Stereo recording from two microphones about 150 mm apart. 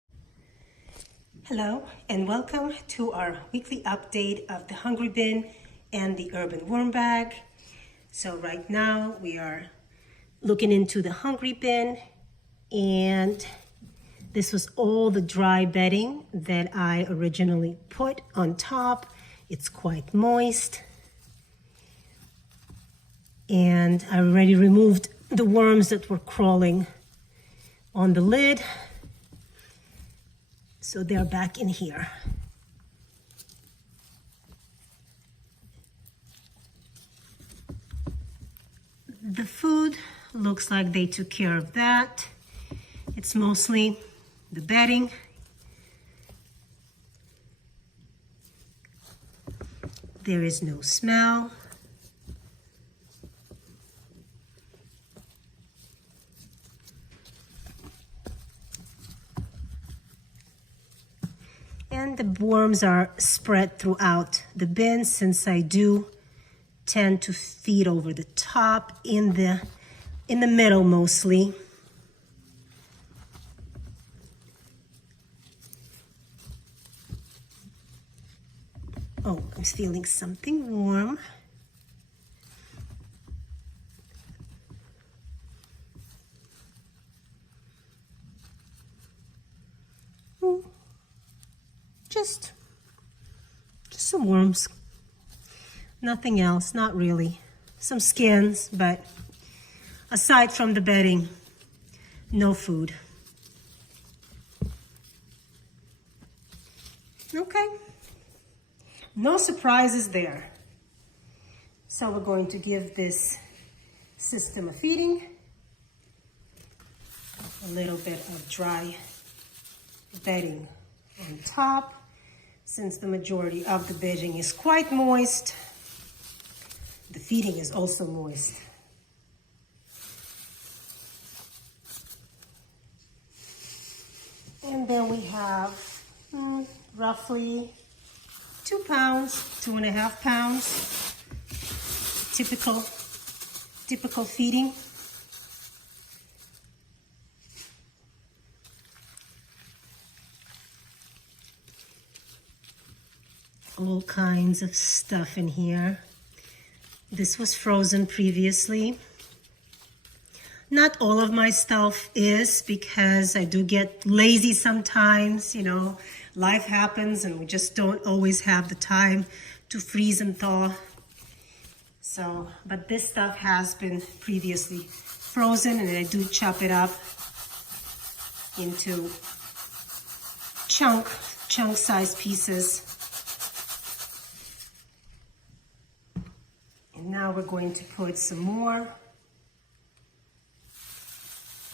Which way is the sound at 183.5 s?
Centre (ahead or behind).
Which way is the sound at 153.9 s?
45° right (ahead or behind).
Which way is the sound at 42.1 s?
5° right (ahead or behind).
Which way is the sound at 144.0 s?
45° right (ahead or behind).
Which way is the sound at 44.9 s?
Centre (ahead or behind).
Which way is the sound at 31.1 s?
Centre (ahead or behind).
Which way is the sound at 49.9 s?
Centre (ahead or behind).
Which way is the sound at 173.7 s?
Centre (ahead or behind).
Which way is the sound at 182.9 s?
35° left (ahead or behind).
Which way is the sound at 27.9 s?
Centre (ahead or behind).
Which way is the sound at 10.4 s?
Centre (ahead or behind).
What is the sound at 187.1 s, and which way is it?
Speech, 30° right (ahead or behind).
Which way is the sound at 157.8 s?
Centre (ahead or behind).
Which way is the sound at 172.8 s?
10° right (ahead or behind).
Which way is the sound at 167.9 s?
Centre (ahead or behind).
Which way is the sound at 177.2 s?
Centre (ahead or behind).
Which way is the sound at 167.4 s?
Centre (ahead or behind).